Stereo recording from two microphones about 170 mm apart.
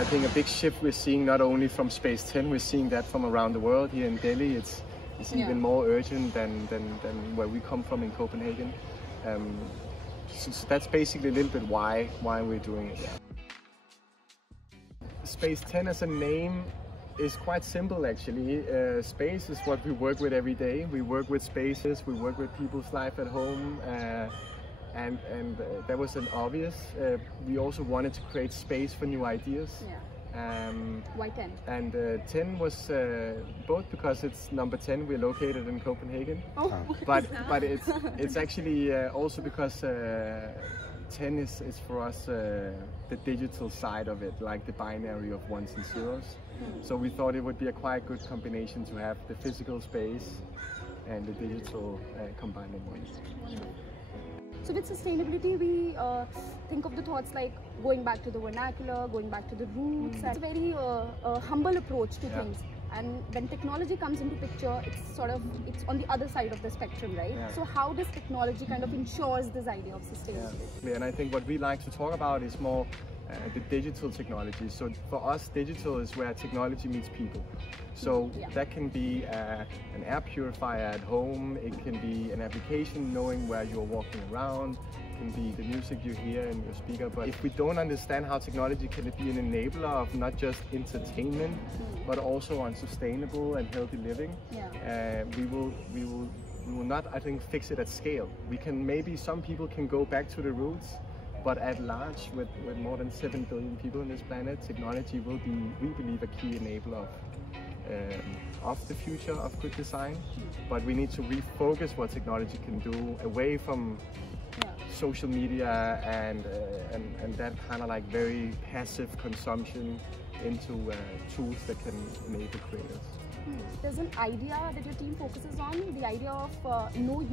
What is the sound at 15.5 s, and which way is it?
Speech, 5° left (ahead or behind).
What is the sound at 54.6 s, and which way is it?
A woman's voice, 20° right (ahead or behind).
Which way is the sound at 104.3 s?
5° left (ahead or behind).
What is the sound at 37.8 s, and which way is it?
Speech, 20° right (ahead or behind).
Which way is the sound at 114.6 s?
5° left (ahead or behind).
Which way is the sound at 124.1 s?
20° right (ahead or behind).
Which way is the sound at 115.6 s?
Centre (ahead or behind).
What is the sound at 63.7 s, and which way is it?
A woman's voice, 20° right (ahead or behind).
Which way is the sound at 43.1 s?
5° left (ahead or behind).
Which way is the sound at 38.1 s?
5° left (ahead or behind).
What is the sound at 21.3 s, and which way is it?
Speech, 5° left (ahead or behind).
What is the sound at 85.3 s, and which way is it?
Speech, centre (ahead or behind).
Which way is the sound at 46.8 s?
5° left (ahead or behind).